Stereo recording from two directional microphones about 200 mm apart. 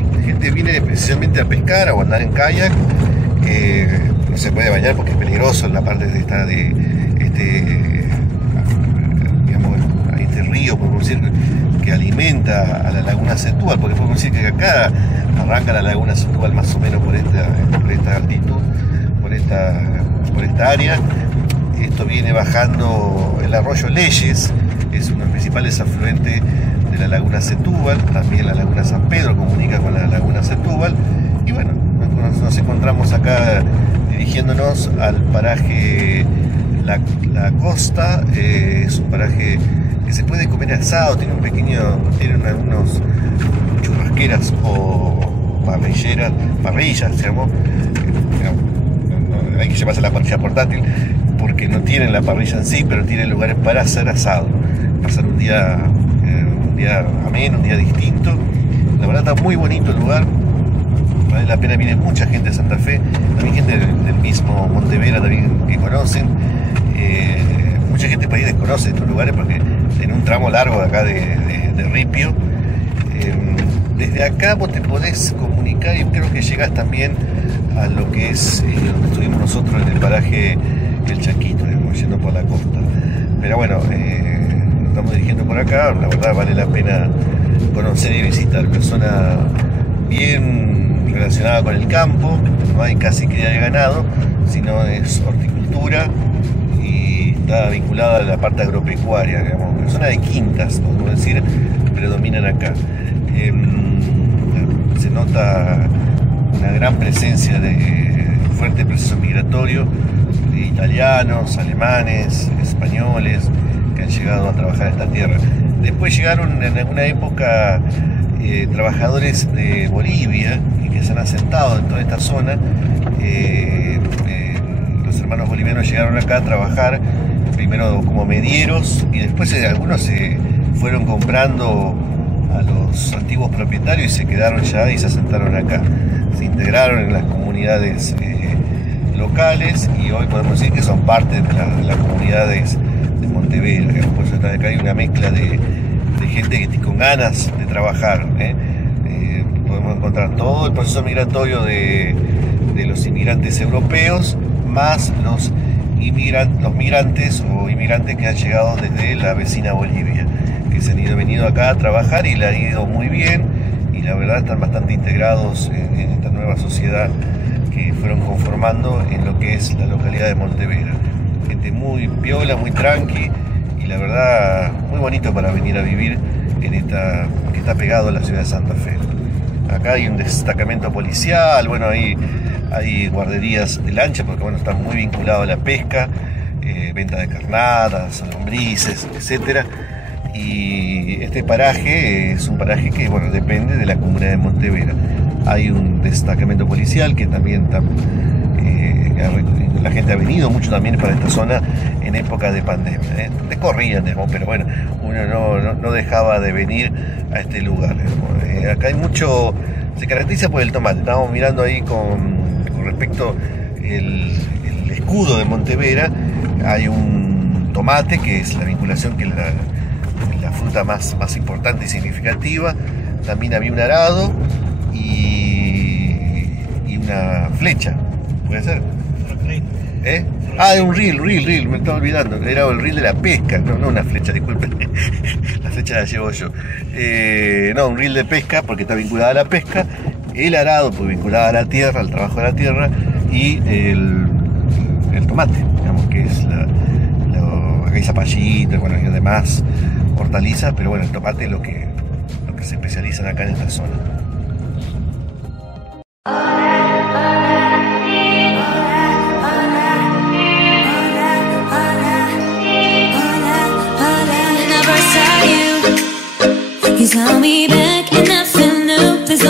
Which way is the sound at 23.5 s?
20° left (ahead or behind).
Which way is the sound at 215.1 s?
15° left (ahead or behind).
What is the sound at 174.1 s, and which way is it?
Speech, 5° left (ahead or behind).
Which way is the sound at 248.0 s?
10° left (ahead or behind).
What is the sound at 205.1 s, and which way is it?
Speech, 10° left (ahead or behind).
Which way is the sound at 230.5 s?
15° left (ahead or behind).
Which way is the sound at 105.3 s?
5° left (ahead or behind).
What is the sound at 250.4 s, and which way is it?
Speech, 5° left (ahead or behind).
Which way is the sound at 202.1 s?
5° left (ahead or behind).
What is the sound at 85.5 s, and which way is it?
Speech, 10° left (ahead or behind).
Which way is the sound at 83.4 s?
10° left (ahead or behind).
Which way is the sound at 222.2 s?
15° left (ahead or behind).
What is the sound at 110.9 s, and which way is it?
Speech, 5° left (ahead or behind).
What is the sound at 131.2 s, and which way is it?
Speech, 5° left (ahead or behind).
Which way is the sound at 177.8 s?
10° left (ahead or behind).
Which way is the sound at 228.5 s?
15° left (ahead or behind).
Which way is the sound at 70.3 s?
10° left (ahead or behind).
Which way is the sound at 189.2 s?
10° left (ahead or behind).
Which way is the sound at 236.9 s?
5° left (ahead or behind).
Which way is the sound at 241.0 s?
10° left (ahead or behind).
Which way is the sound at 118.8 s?
10° left (ahead or behind).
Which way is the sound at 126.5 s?
5° left (ahead or behind).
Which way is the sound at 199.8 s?
5° left (ahead or behind).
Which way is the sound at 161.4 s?
5° left (ahead or behind).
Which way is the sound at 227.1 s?
10° left (ahead or behind).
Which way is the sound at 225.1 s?
15° left (ahead or behind).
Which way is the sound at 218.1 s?
10° left (ahead or behind).